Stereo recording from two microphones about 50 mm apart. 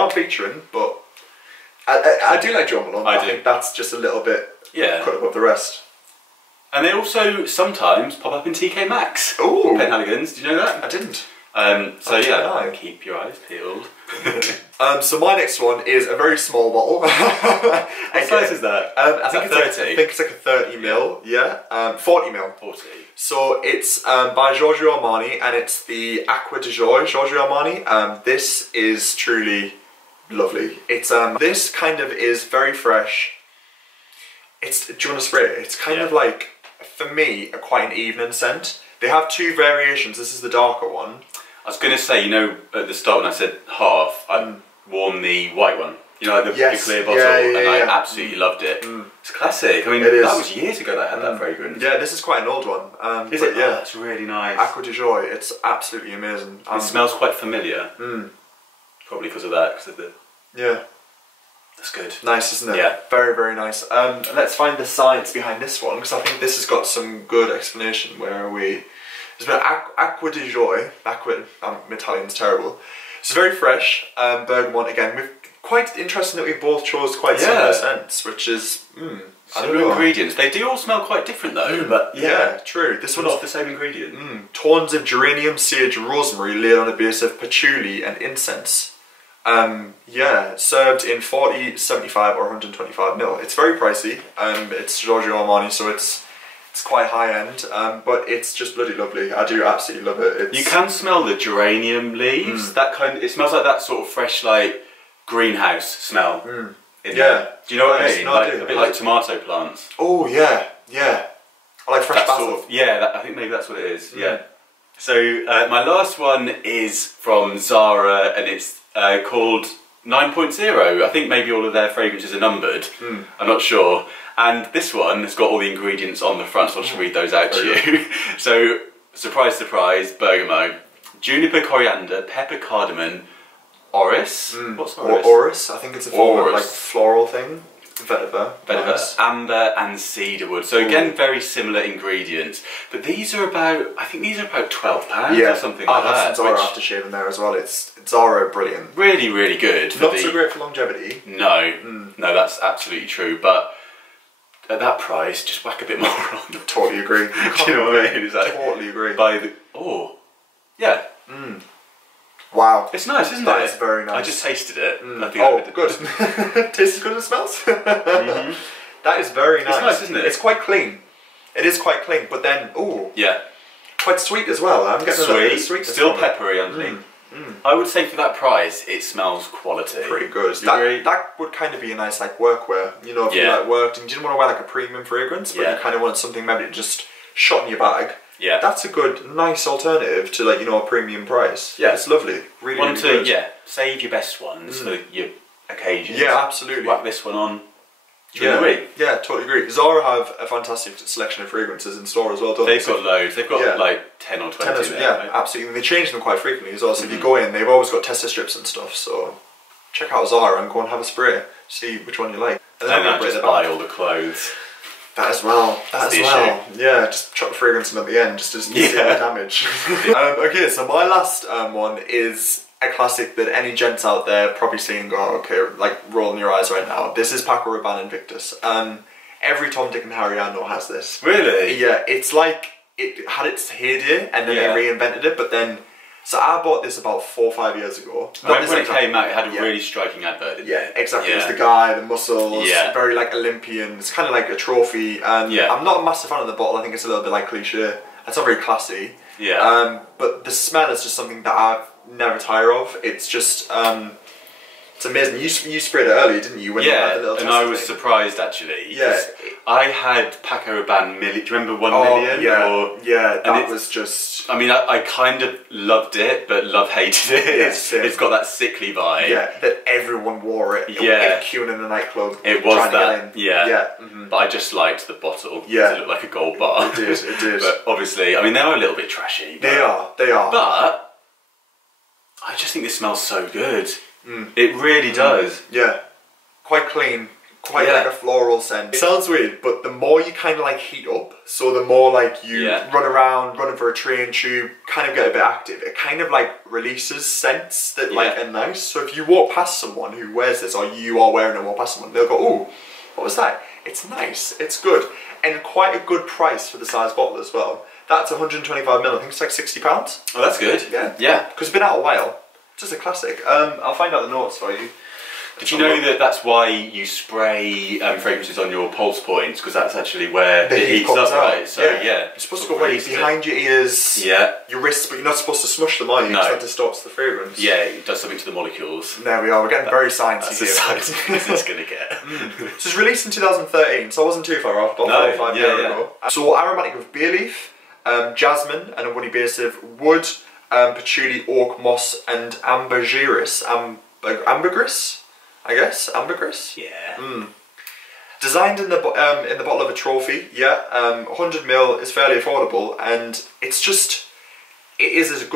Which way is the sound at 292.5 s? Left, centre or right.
Centre.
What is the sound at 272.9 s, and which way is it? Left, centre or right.
Speech, centre.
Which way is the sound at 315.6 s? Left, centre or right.
Centre.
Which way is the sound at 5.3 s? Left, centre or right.
Centre.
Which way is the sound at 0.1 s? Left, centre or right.
Centre.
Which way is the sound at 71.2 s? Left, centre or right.
Centre.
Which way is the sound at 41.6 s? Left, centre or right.
Centre.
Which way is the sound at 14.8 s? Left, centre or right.
Centre.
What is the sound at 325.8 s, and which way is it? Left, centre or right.
Speech, centre.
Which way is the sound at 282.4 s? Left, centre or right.
Right.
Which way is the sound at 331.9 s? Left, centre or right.
Centre.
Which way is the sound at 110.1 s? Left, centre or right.
Centre.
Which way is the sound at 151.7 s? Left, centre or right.
Centre.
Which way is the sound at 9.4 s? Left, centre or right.
Centre.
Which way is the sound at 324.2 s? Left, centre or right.
Centre.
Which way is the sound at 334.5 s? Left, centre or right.
Centre.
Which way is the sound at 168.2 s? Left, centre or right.
Centre.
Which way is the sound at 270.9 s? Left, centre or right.
Centre.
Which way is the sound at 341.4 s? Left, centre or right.
Centre.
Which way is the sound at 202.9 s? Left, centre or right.
Centre.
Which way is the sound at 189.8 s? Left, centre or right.
Centre.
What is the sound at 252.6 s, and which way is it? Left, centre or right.
A man's voice, centre.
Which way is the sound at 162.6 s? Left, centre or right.
Centre.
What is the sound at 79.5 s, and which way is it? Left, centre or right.
Speech, centre.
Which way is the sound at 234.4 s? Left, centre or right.
Centre.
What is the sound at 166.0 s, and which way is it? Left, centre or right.
Speech, centre.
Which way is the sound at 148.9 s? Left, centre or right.
Centre.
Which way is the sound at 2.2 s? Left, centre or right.
Centre.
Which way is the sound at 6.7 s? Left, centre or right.
Centre.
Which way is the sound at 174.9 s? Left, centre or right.
Centre.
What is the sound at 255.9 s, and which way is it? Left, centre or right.
A man's voice, centre.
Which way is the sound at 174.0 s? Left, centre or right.
Centre.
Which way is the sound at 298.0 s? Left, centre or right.
Centre.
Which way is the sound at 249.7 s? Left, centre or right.
Centre.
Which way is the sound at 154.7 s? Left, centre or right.
Centre.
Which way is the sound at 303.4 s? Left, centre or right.
Centre.